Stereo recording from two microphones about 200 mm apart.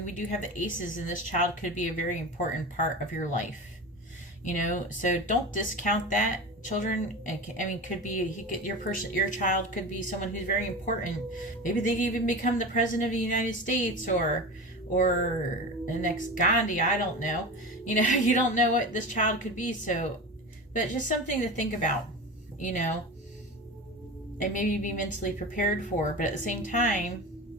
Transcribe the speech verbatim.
We do have the aces, and this child could be a very important part of your life. You know, so don't discount that. Children, I mean, could be he could your person, your child could be someone who's very important. Maybe they could even become the president of the United States, or or the next Gandhi. I don't know. You know, you don't know what this child could be. So, but just something to think about. You know, and maybe be mentally prepared for. But at the same time,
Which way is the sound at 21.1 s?
40° left (ahead or behind).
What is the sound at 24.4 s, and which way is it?
A woman's voice, 40° left (ahead or behind).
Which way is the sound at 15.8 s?
40° left (ahead or behind).